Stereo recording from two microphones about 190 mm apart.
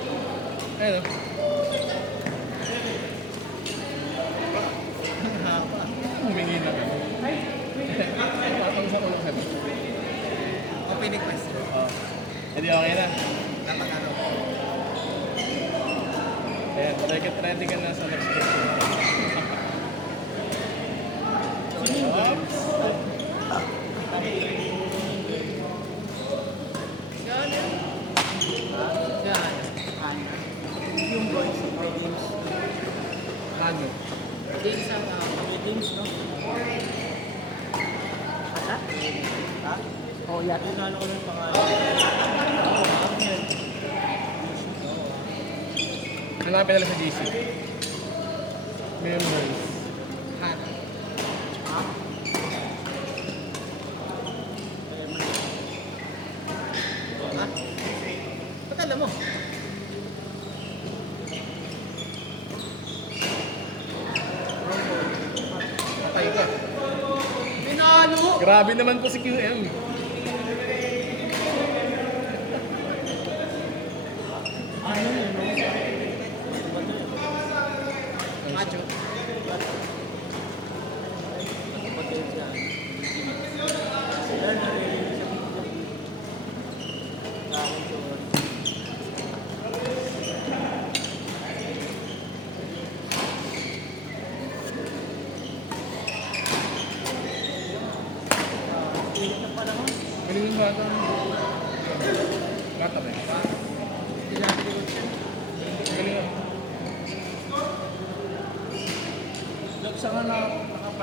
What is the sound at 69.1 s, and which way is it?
A woman's voice, 50° right (ahead or behind).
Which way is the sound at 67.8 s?
60° right (ahead or behind).